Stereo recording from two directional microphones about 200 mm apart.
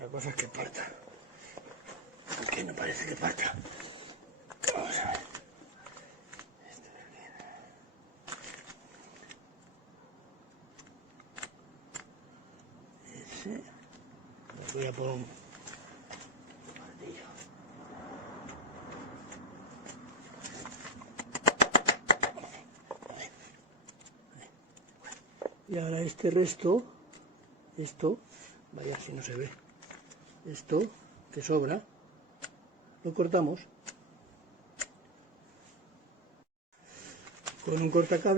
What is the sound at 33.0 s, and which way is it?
Speech, 40° right (ahead or behind).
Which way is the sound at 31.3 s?
45° right (ahead or behind).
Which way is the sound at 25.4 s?
30° right (ahead or behind).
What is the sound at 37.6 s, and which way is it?
Speech, 45° right (ahead or behind).